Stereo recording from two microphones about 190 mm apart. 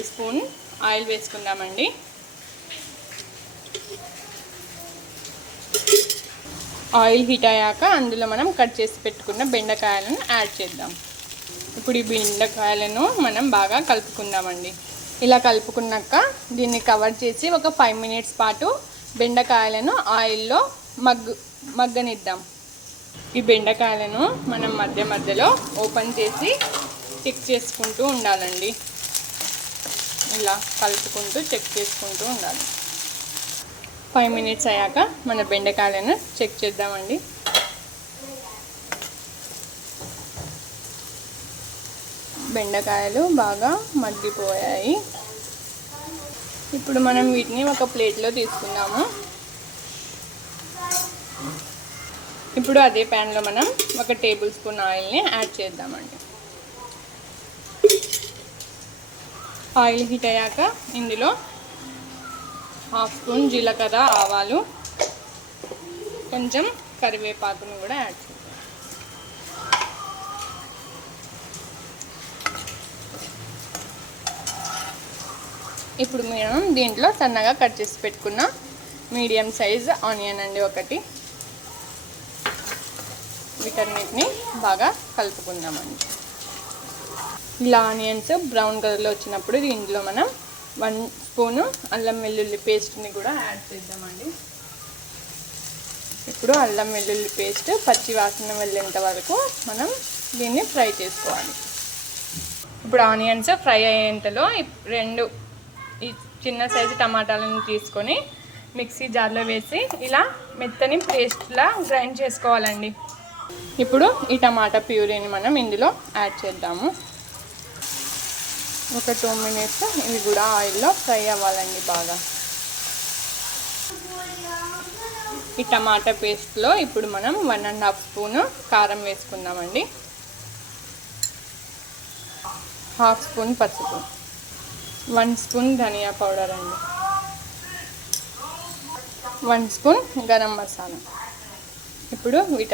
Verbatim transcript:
Spoon oil వేసుకుందామండి. Oil heat అయ్యాక అందులో మనం కట్ చేసి పెట్టుకున్న బెండకాయలను యాడ్ చేద్దాం. ఇప్పుడు ఈ బెండకాయలను మనం బాగా కలుపుకుందామండి. ఇలా కలుపుకున్నాక దీన్ని కవర్ చేసి ఒక ఫైవ్ మినిట్స్ పాటు బెండకాయలను ఆయిల్లో మగ్గు మగ్గనిద్దాం. ఈ బెండకాయలను మనం మధ్య మధ్యలో ఓపెన్ చేసి చెక్ చేసుకుంటూ ఉండాలండి. ఇలా కలుపుకుంటూ చెక్ చేసుకుంటూ ఉండాలి. ఫైవ్ మినిట్స్ అయ్యాక మన బెండకాయలను చెక్ చేద్దామండి. బెండకాయలు బాగా మగ్గిపోయాయి. ఇప్పుడు మనం వీటిని ఒక ప్లేట్లో తీసుకుందాము. ఇప్పుడు అదే ప్యాన్లో మనం ఒక టేబుల్ స్పూన్ ఆయిల్ని యాడ్ చేద్దామండి. ఆయిల్ హీట్ అయ్యాక ఇందులో హాఫ్ స్పూన్ జీలకర్ర, ఆవాలు, కొంచెం కరివేపాకును కూడా యాడ్ చేద్దాం. ఇప్పుడు మనం దీంట్లో సన్నగా కట్ చేసి పెట్టుకున్న మీడియం సైజ్ ఆనియన్ అండి ఒకటి, వీటన్నిటిని బాగా కలుపుకుందామండి. ఇలా ఆనియన్స్ బ్రౌన్ కలర్లో వచ్చినప్పుడు దీంట్లో మనం వన్ స్పూను అల్లం వెల్లుల్లి పేస్ట్ని కూడా యాడ్ చేద్దామండి. ఇప్పుడు అల్లం వెల్లుల్లి పేస్ట్ పచ్చి వాసన వెళ్ళేంత వరకు మనం దీన్ని ఫ్రై చేసుకోవాలి. ఇప్పుడు ఆనియన్స్ ఫ్రై అయ్యేంతలో రెండు ఈ చిన్న సైజు టమాటాలను తీసుకొని మిక్సీ జార్లో వేసి ఇలా మెత్తని పేస్ట్లా గ్రైండ్ చేసుకోవాలండి. ఇప్పుడు ఈ టమాటా ప్యూరీని మనం ఇందులో యాడ్ చేద్దాము. ఒక టూ మినిట్స్ ఇవి కూడా ఆయిల్లో ఫ్రై అవ్వాలండి బాగా. ఈ టమాటా పేస్ట్లో ఇప్పుడు మనం వన్ అండ్ హాఫ్ స్పూను కారం వేసుకుందామండి. హాఫ్ స్పూన్ పసుపు, వన్ స్పూన్ ధనియా పౌడర్ అండి, వన్ స్పూన్ గరం మసాలా. ఇప్పుడు వీట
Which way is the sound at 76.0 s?
25° right (ahead or behind).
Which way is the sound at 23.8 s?
30° right (ahead or behind).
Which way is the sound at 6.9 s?
25° right (ahead or behind).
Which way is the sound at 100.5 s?
20° right (ahead or behind).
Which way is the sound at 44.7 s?
25° right (ahead or behind).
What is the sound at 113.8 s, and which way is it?
A woman's voice, 25° right (ahead or behind).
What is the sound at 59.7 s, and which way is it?
Speech, 30° right (ahead or behind).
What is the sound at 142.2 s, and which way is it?
Sizzle, 25° right (ahead or behind).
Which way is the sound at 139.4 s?
25° right (ahead or behind).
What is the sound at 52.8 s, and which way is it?
Speech, 35° right (ahead or behind).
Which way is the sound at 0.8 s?
30° right (ahead or behind).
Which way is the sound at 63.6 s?
30° right (ahead or behind).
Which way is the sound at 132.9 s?
25° right (ahead or behind).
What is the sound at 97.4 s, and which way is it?
A woman's voice, 20° right (ahead or behind).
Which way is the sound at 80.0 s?
20° right (ahead or behind).